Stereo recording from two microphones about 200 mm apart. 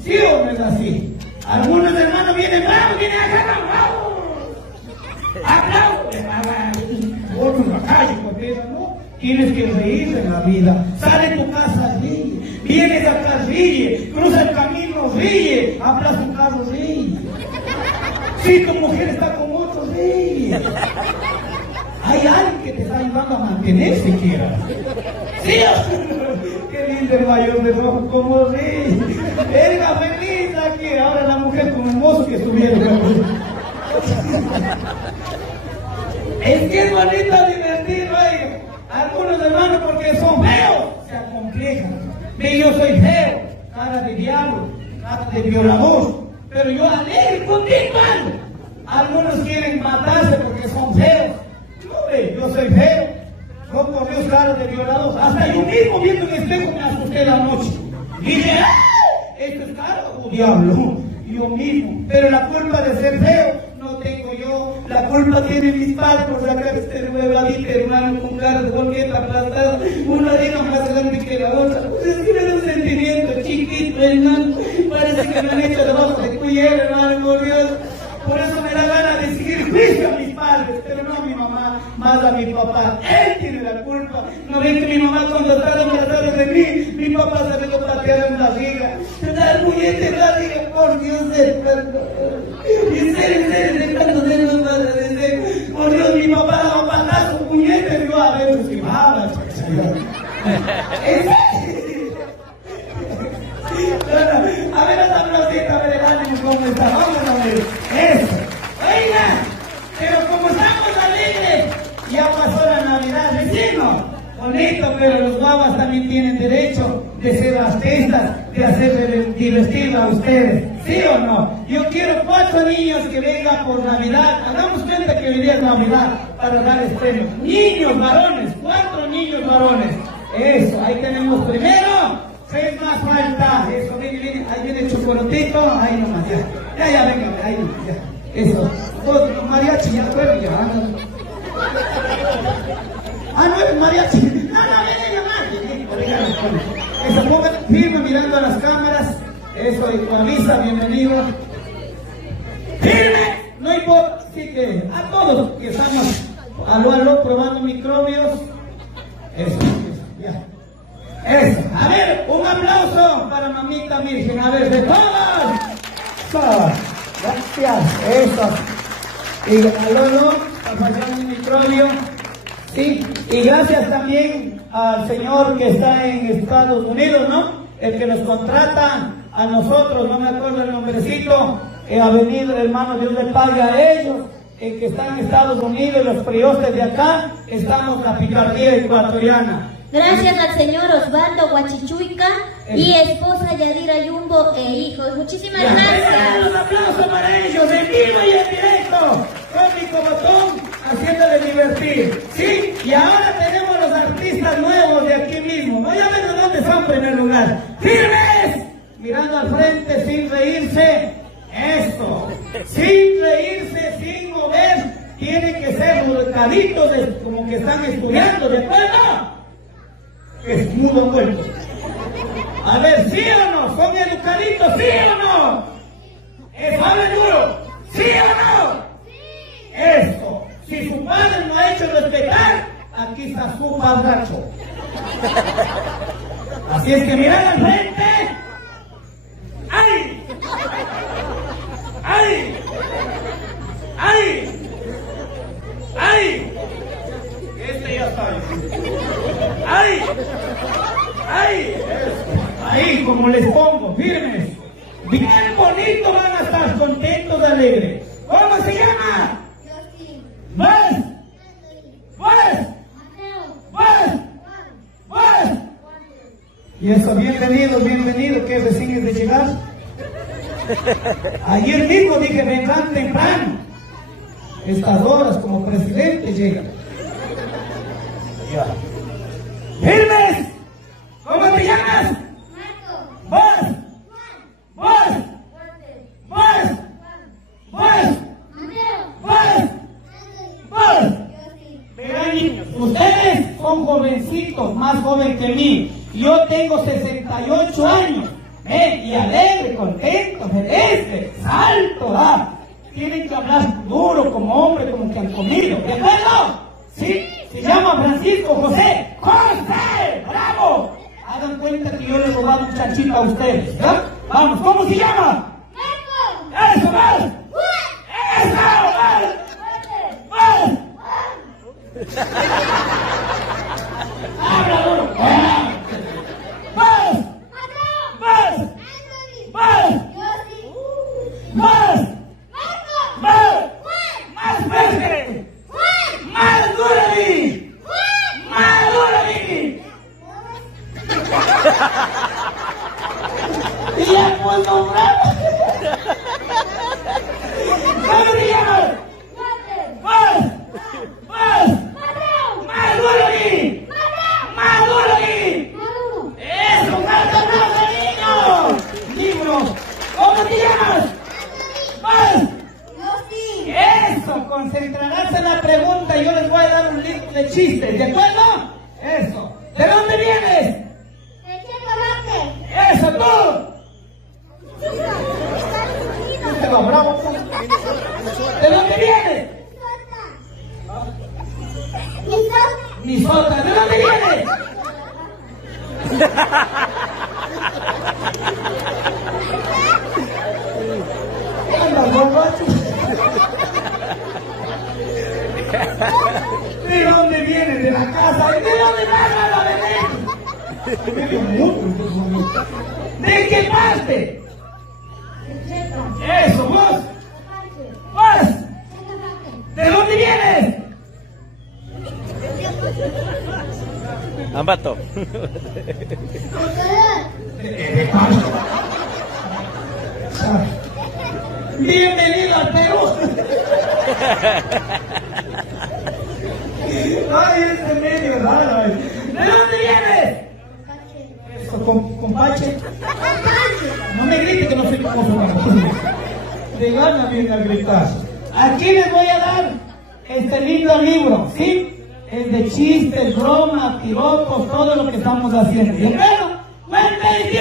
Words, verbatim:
Sí, hombre, es así. Algunos hermanos vienen bravos, vienen acá, bravos. Aplausos. Otros en la calle, papito, ¿no? Tienes que reír de la vida. Sale de tu casa, ríe. Vienes acá, ríe. Cruza el camino, ríe. Hablas tu carro, ríe. Si tu mujer está con otro, ríe. Hay alguien que te está ayudando a mantener siquiera. ¡Sí! ¡Qué lindo el mayor de rojo! ¡Cómo ríe! ¡Era feliz aquí! Ahora la mujer con el mozo que estuvieron. Es que es bonito divertido, ¿eh? Algunos hermanos porque son feos se acomplejan. Ve, yo soy feo, cara de diablo, cara de violador, pero yo alegre, contento ando. Algunos quieren matarse porque son feos. No, ve, yo soy feo, no por Dios, cara de violador. Hasta yo mismo viendo en el espejo me asusté la noche. Y dije, ¡ah! Esto es cara o diablo. Yo mismo, pero la culpa de ser feo no tengo yo, la culpa tiene mis padres por sacar este huevadito hermano con cara de bolqueta aplastada, una diga más grande que la otra. Pues es que me da un sentimiento chiquito, hermano, parece que me han hecho debajo de cuillera, hermano, por Dios. Por eso me da ganas de seguir juicio a mis padres, pero no a mi mamá, más a mi papá. Él tiene la culpa. No ven que mi mamá cuando estaba embarazada de mí, mi papá se me lo pateaba en la barriga. La muñeca en la barriga, por Dios del perdón. Y en serio, en serio, dejando de no padecer. Por Dios, mi papá daba patazos, puñetes, yo a ver, si habla, ¿en serio? A ver, esa florcita, a ver el ánimo cómo está. Vamos a ver. Eso. Oigan, pero como estamos alegres, ya pasó la Navidad, vecino. Bonito, pero los guaguas también tienen derecho de ser artistas, de hacerle divertido a ustedes. ¿Sí o no? Yo quiero cuatro niños que vengan por Navidad. Hagamos cuenta que hoy día es Navidad para darles premios. Niños varones, cuatro niños varones. Eso, ahí tenemos primero. Seis más falta, eso, viene, viene, ahí viene el chocolatito, ahí nomás, ya, ya, ya, venga, ahí, ya, eso, otro mariachi, ya, bueno, ya, ah, no, es mariachi, no, no, ven, ya, más, eso, pongan firme mirando a las cámaras, eso, y tu avisa, bienvenido, firme, no importa, así que, a todos que estamos, aló, aló, probando microbios, eso, eso, ya. Eso, a ver, un aplauso para mamita Virgen, a ver, de todas. Todas. Gracias, eso. Y a Lolo, a pasar el microbio. Sí, y gracias también al señor que está en Estados Unidos, ¿no? El que nos contrata a nosotros, no me acuerdo el nombrecito, que ha venido, hermano, Dios le pague a ellos. El que está en Estados Unidos, los priostes de acá, estamos la picardía ecuatoriana. Gracias al señor Osvaldo Guachichuica y esposa Yadira Yumbo e hijos. Muchísimas ya, gracias. Un aplauso para ellos, en vivo y en directo, con mi cobotón, haciéndole divertir. ¿Sí? Y ahora tenemos los artistas nuevos de aquí mismo. Voy a ver de dónde son en primer lugar. ¡Firmes! Mirando al frente sin reírse. Eso. Sin reírse, sin mover. Tienen que ser volcaditos como que están estudiando, ¿de acuerdo? Es mudo vuelto. A ver, ¿sí o no? ¿Son educaditos, sí o no? ¿El sable duro? ¿Sí o no? Sí. Eso. Si su padre no ha hecho respetar, aquí está su padracho. Así es que mirad al frente. ¡Ay! ¡Ay! ¡Ay! ¡Ay! Este ya está. ¡Ay! ¡Ay! Ahí, como les pongo, firmes. Bien bonito, van a estar contentos, alegres. ¿Cómo se llama? ¿Vas? ¿Vas? ¿Vas? ¿Vas? Y eso, bienvenido, bienvenido, que recién es de llegar. Ayer mismo dije, vendrán temprano. Estas horas como presidente llegan. Ya. ¡Firmes! ¿Cómo te llamas? ¿Vos? ¿Vos? ¿Vos? ¿Vos? ¿Vos? ¿Vos? Verán, niños, ustedes son jovencitos, más joven que mí. Yo tengo sesenta y ocho años. ¿Eh? Y alegre, contento, feliz, salto, ¿ah? Tienen que hablar duro como hombre, como que han comido. ¿De acuerdo? ¿Sí? Se llama Francisco José. ¡José! ¡Bravo! Hagan cuenta que yo le he robado un chanchito a ustedes, ¿ya? Vamos, ¿cómo se llama? ¡Marco! ¡Eso, más! ¡Eso, más! ¡Más! ¡Habla duro! ¡Más! ¡Más! ¡Más! ¡Más! ¡Más! ¡Más fuerte! ¡Más duro a mí! ¡Más duro a mí! Y ya pues nombramos. ¿Cómo se llama? ¡Más! ¡Más! ¡Más duro a mí! ¡Más duro a mí! ¡Eso! ¡Más niño! ¡Niño! ¿Cómo te llamas? ¡Más! Eso, concentrarás en la pregunta y yo les voy a dar un libro de chistes, ¿de acuerdo? Eso. ¿De dónde vienes? De Chetorate. Eso, tú. Te va bravo. ¿De dónde vienes? Minnesota. Minnesota. ¿De dónde vienes? Anda, borracho. ¿De dónde vienes? De la casa. ¿De dónde vas a la bebé? ¿De qué parte? Eso, vos. Vos. ¿De dónde vienes? Ambato. De Pasto. Bienvenido al Perú. Ay, este medio raro. ¿De dónde vienes? Eso, con, con Pache. No me grites que no soy como su de gana viene a gritar. Aquí les voy a dar este lindo libro, ¿sí? Es de chistes, bromas, piropos, todo lo que estamos haciendo. ¿Y bueno?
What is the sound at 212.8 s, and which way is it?
A man's voice, 60° left (ahead or behind).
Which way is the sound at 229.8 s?
60° left (ahead or behind).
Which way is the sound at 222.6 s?
60° left (ahead or behind).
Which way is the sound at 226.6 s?
60° left (ahead or behind).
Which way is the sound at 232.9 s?
60° left (ahead or behind).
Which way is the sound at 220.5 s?
60° left (ahead or behind).